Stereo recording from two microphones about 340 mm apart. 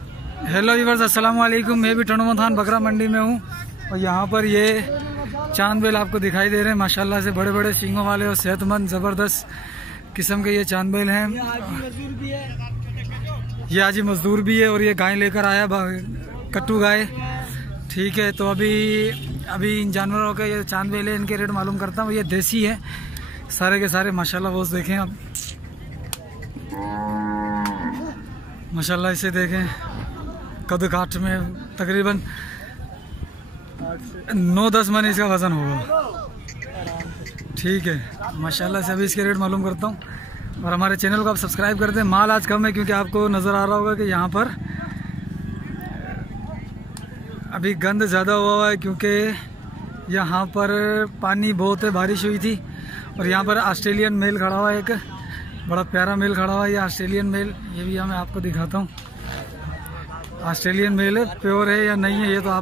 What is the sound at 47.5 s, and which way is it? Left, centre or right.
Speech, centre.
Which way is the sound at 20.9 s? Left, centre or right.
Centre.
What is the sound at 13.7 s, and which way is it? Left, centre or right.
Speech, centre.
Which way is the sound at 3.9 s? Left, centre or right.
Centre.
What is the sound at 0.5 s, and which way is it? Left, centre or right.
Speech, centre.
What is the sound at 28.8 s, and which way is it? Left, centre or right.
Speech, centre.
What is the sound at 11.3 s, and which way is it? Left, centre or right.
Speech, left.